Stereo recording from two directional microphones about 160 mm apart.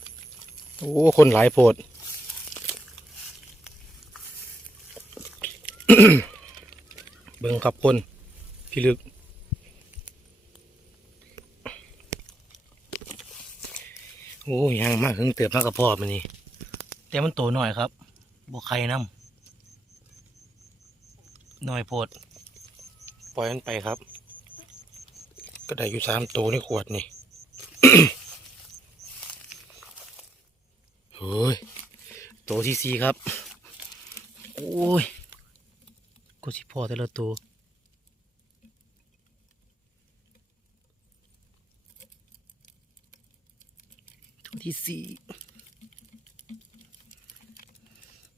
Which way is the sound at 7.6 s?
10° left (ahead or behind).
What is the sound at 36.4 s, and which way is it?
Speech, 5° left (ahead or behind).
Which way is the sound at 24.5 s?
10° left (ahead or behind).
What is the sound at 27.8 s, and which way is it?
Speech, 15° left (ahead or behind).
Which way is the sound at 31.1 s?
30° left (ahead or behind).